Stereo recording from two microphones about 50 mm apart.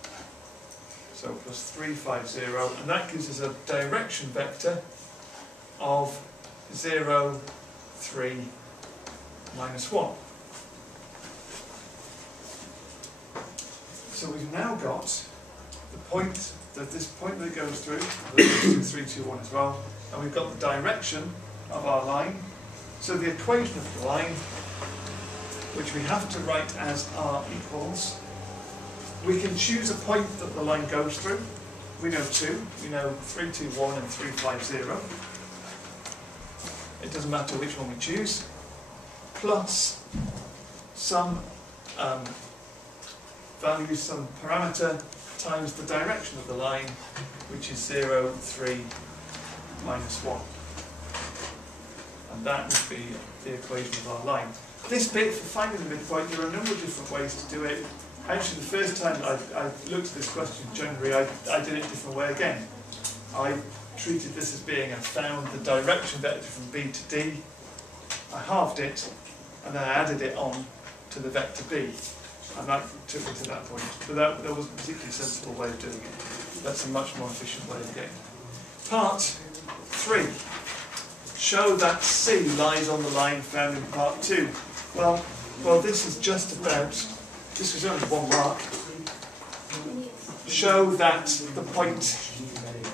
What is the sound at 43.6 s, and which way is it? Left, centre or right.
A man's voice, centre.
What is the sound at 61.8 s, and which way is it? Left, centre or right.
Speech, left.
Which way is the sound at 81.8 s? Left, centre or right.
Centre.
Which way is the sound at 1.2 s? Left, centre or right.
Centre.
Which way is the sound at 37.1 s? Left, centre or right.
Centre.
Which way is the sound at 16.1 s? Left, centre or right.
Centre.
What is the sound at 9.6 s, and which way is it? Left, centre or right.
Speech, centre.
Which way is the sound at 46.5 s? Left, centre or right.
Centre.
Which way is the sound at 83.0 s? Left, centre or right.
Left.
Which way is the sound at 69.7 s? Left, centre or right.
Centre.